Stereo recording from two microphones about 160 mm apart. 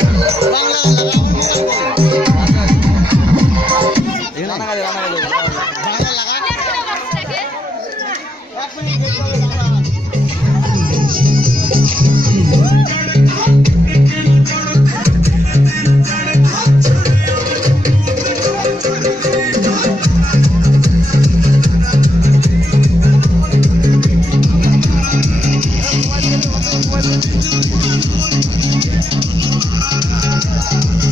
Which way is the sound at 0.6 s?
90° left.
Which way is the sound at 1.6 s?
40° right (ahead or behind).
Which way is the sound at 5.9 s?
90° left.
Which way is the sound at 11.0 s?
60° right (ahead or behind).